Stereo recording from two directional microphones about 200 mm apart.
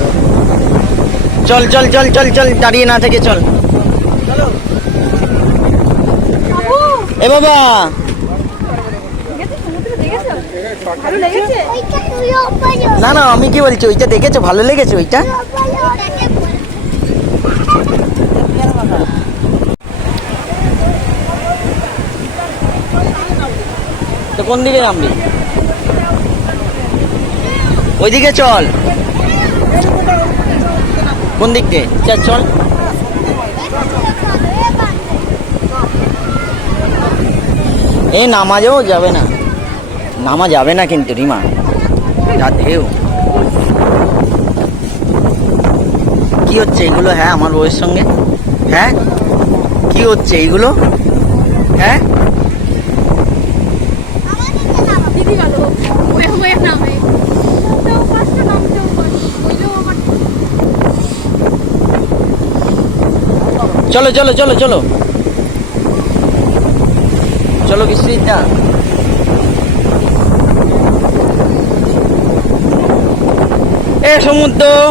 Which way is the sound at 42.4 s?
10° left (ahead or behind).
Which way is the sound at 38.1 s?
20° left (ahead or behind).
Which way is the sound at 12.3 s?
Centre (ahead or behind).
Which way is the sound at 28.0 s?
15° left (ahead or behind).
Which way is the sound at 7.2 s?
40° left (ahead or behind).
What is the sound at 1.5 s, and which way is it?
Speech, 10° left (ahead or behind).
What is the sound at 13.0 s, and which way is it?
Speech, 15° left (ahead or behind).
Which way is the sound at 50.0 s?
15° left (ahead or behind).